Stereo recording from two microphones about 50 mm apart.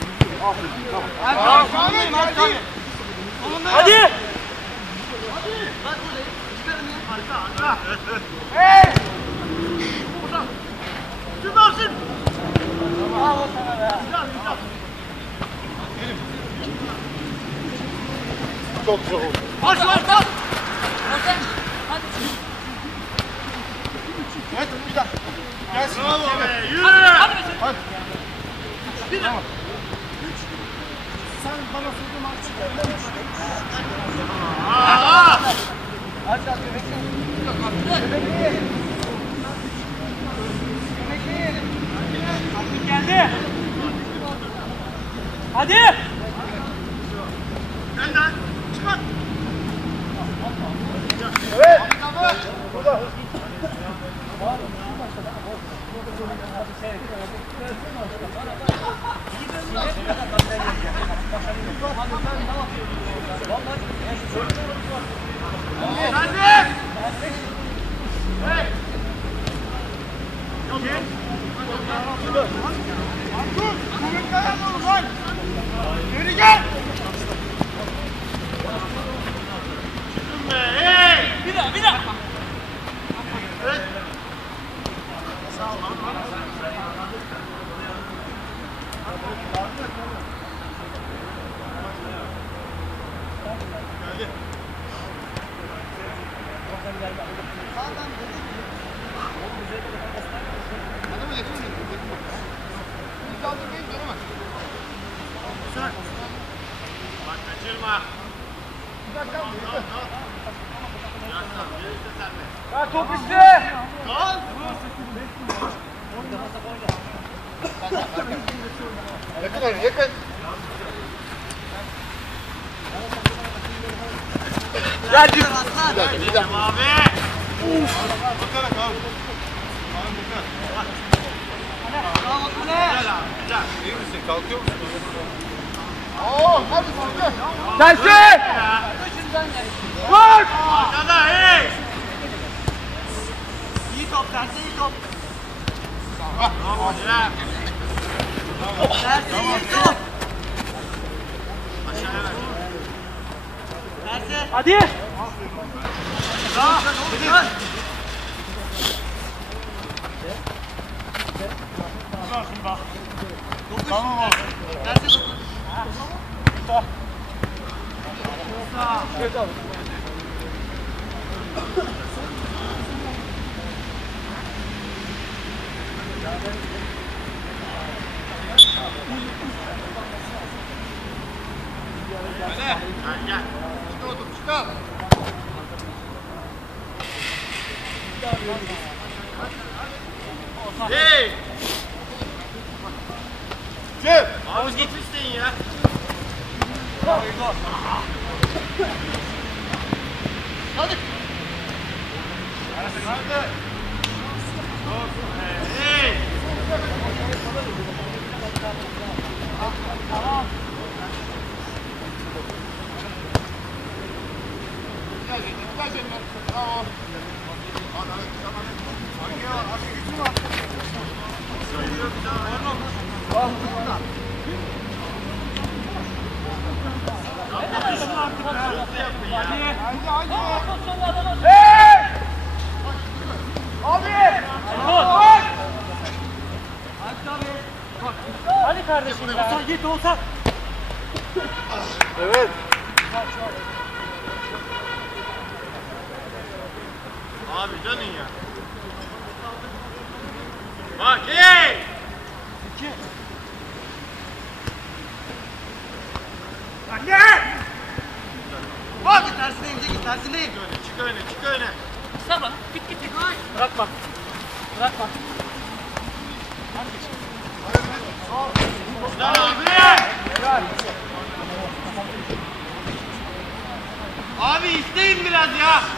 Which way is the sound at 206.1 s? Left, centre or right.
Centre.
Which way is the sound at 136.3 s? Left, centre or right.
Left.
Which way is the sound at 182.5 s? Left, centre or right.
Centre.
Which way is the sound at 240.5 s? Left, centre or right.
Centre.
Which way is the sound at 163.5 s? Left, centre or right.
Centre.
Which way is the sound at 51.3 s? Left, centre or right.
Left.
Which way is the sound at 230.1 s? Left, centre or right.
Left.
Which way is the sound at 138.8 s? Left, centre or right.
Left.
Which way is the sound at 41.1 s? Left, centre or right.
Centre.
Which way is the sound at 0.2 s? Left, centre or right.
Centre.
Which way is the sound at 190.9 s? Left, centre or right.
Centre.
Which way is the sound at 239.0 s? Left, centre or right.
Centre.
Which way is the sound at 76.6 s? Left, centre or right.
Centre.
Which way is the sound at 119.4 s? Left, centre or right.
Centre.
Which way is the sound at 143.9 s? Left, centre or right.
Left.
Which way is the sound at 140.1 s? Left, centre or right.
Centre.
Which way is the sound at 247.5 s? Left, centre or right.
Centre.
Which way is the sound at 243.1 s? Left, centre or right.
Left.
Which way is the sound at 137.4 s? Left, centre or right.
Centre.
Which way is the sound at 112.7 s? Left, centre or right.
Centre.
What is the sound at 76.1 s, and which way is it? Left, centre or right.
Speech, left.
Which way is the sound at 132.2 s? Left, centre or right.
Centre.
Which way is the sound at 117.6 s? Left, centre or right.
Left.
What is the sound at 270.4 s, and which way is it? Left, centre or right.
Speech, centre.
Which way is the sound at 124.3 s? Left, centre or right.
Centre.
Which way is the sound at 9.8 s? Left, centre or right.
Centre.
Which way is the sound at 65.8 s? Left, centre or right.
Centre.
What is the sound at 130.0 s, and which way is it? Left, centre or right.
Basketball bounce, centre.